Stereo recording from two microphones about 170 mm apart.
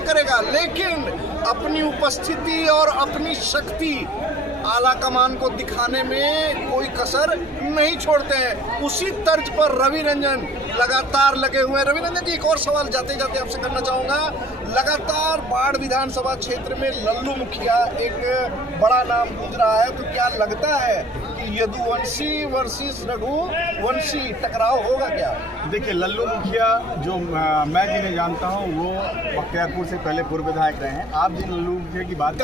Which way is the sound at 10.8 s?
35° right (ahead or behind).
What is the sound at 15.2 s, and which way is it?
Speech, 10° right (ahead or behind).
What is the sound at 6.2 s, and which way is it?
Speech, 40° right (ahead or behind).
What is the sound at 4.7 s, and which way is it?
Speech, 15° right (ahead or behind).